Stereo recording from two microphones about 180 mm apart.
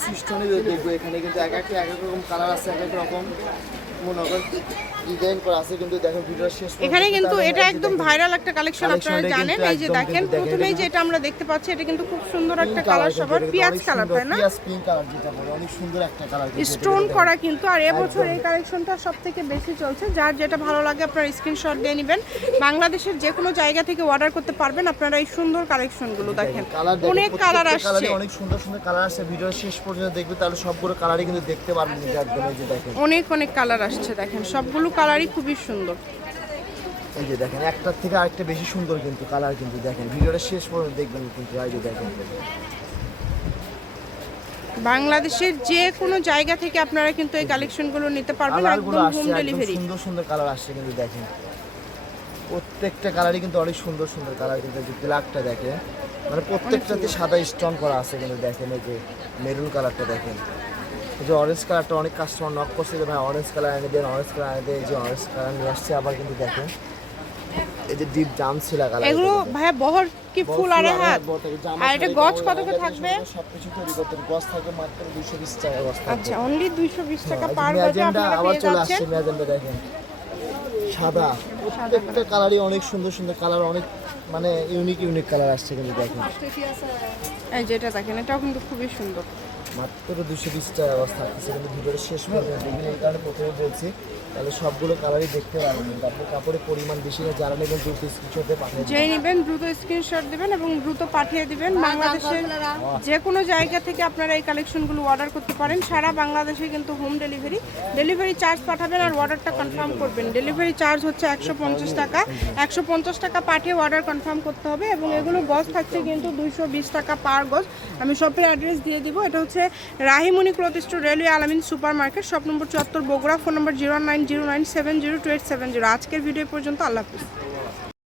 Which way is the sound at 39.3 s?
20° left (ahead or behind).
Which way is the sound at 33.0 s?
5° left (ahead or behind).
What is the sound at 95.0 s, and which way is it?
Speech, 40° right (ahead or behind).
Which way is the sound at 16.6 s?
Centre (ahead or behind).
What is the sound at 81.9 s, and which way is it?
Speech, 25° right (ahead or behind).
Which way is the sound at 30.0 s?
5° right (ahead or behind).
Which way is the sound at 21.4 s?
Centre (ahead or behind).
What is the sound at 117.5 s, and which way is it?
Speech, 20° right (ahead or behind).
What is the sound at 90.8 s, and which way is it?
Speech, 30° right (ahead or behind).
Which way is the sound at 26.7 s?
25° right (ahead or behind).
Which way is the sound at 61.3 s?
5° left (ahead or behind).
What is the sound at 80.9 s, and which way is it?
Speech, 40° right (ahead or behind).